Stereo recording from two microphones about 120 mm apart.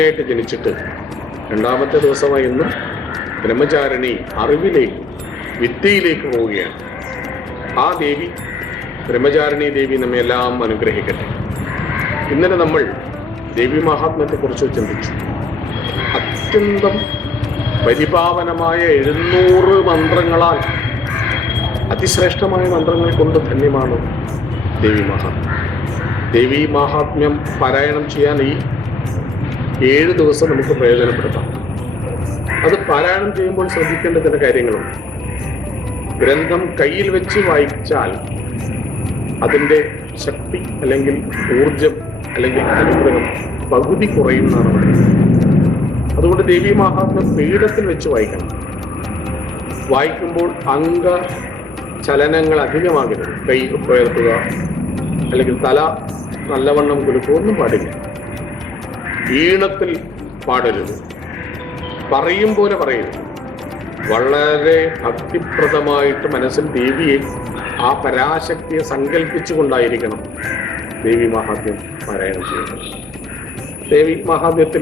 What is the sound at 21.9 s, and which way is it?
Speech, 10° left (ahead or behind).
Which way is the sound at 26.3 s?
15° left (ahead or behind).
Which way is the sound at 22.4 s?
30° left (ahead or behind).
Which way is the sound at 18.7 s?
20° left (ahead or behind).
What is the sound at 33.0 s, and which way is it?
Speech, 15° left (ahead or behind).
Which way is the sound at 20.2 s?
20° left (ahead or behind).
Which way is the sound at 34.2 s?
30° left (ahead or behind).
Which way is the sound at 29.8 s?
15° left (ahead or behind).